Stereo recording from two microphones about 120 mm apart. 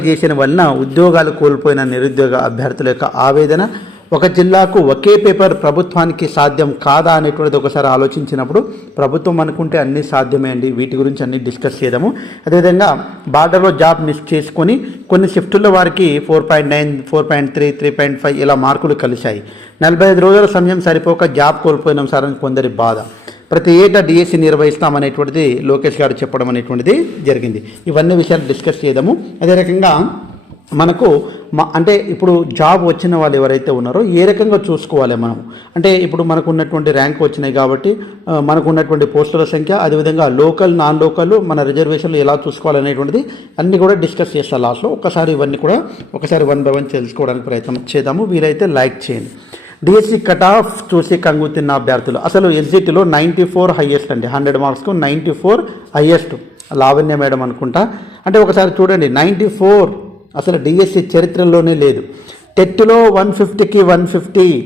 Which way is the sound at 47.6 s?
45° left (ahead or behind).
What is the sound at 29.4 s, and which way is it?
A man's voice, 90° left.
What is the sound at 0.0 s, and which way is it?
A man's voice, 20° left (ahead or behind).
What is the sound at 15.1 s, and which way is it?
A man's voice, 35° left (ahead or behind).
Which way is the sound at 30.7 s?
40° left (ahead or behind).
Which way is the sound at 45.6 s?
80° left.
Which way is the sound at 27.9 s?
45° left (ahead or behind).